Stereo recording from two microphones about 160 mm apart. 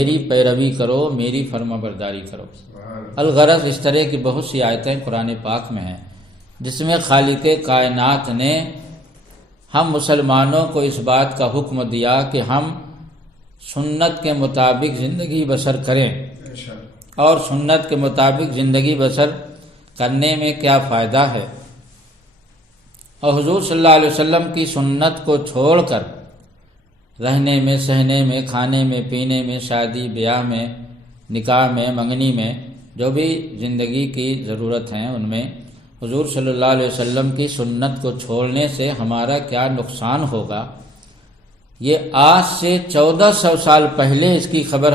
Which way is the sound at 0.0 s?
30° right (ahead or behind).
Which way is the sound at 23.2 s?
35° right (ahead or behind).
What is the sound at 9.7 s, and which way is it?
A man's voice, 30° right (ahead or behind).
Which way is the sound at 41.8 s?
35° right (ahead or behind).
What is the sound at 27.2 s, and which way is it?
A man's voice, 35° right (ahead or behind).